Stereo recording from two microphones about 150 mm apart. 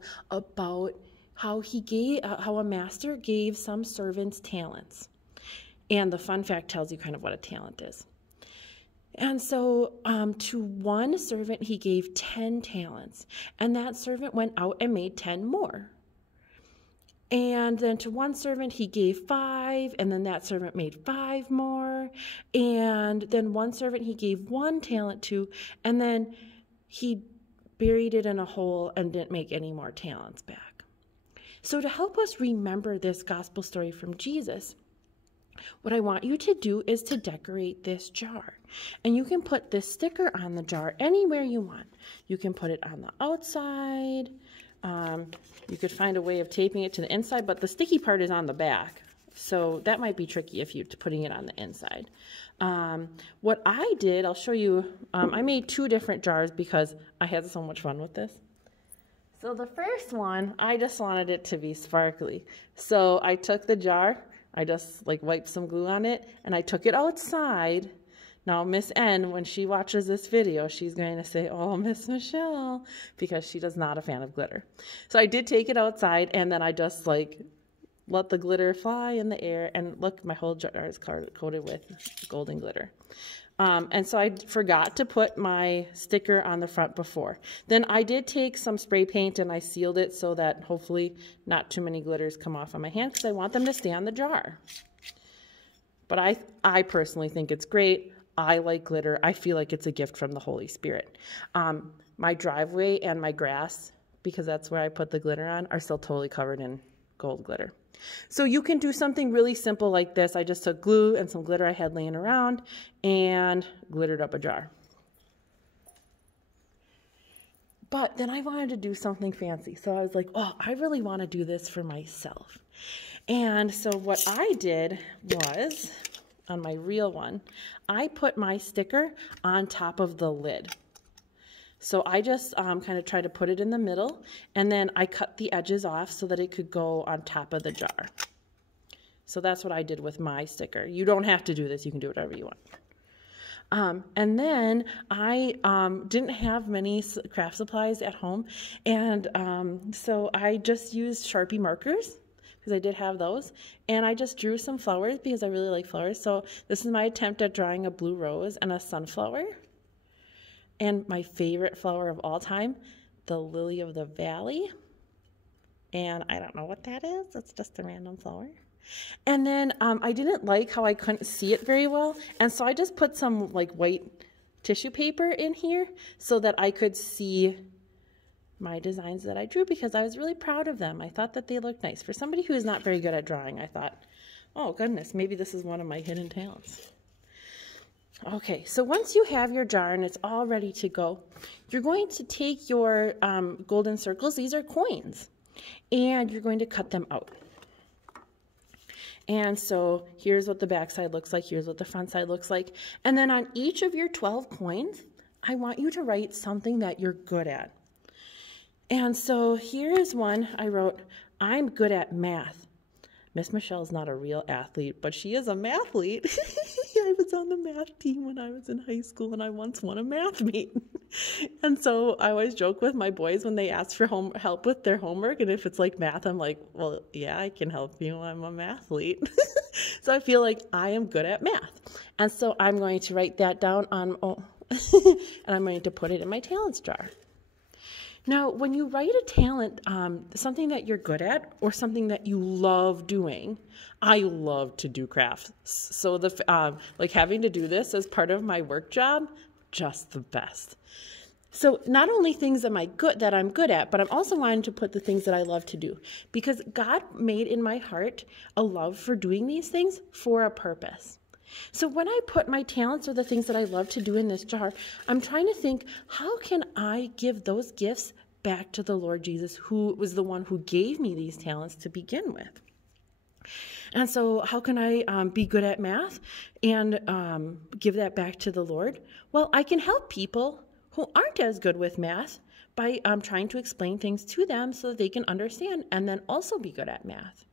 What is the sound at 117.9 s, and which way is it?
A woman's voice, 25° left (ahead or behind).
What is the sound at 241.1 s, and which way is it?
A woman's voice, 65° left (ahead or behind).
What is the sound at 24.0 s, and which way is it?
A woman's voice, 45° left (ahead or behind).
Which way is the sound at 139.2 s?
35° left (ahead or behind).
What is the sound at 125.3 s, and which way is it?
Speech, 60° left (ahead or behind).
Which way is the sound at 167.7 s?
40° left (ahead or behind).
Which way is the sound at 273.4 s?
50° left (ahead or behind).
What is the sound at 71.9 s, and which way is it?
Speech, 35° left (ahead or behind).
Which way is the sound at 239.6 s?
35° left (ahead or behind).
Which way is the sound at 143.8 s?
30° left (ahead or behind).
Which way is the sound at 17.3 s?
45° left (ahead or behind).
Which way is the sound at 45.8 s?
35° left (ahead or behind).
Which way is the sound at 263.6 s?
35° left (ahead or behind).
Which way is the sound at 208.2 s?
35° left (ahead or behind).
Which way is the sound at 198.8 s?
40° left (ahead or behind).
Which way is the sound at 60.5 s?
35° left (ahead or behind).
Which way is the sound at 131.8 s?
35° left (ahead or behind).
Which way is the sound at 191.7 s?
30° left (ahead or behind).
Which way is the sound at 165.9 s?
40° left (ahead or behind).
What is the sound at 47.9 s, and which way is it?
Speech, 35° left (ahead or behind).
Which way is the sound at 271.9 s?
65° left (ahead or behind).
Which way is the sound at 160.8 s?
35° left (ahead or behind).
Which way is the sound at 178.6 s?
35° left (ahead or behind).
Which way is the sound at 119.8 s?
30° left (ahead or behind).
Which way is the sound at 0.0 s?
25° left (ahead or behind).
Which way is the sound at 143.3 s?
30° left (ahead or behind).